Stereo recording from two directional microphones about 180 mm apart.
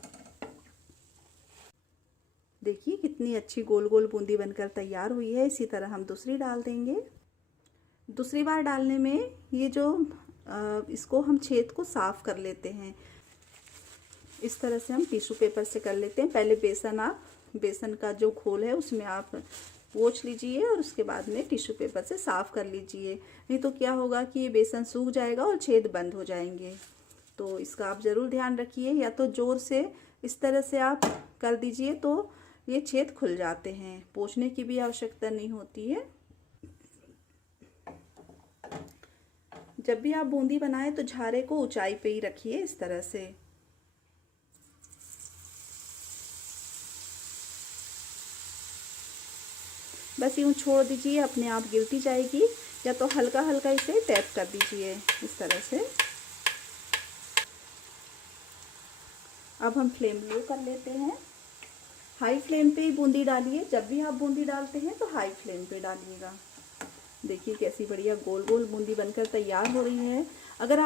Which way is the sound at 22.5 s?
15° left (ahead or behind).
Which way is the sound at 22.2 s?
Centre (ahead or behind).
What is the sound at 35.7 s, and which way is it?
Speech, 5° left (ahead or behind).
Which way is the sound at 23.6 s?
15° left (ahead or behind).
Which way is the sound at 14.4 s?
15° left (ahead or behind).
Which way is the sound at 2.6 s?
20° left (ahead or behind).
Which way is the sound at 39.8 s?
15° left (ahead or behind).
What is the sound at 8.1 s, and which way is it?
Speech, 15° left (ahead or behind).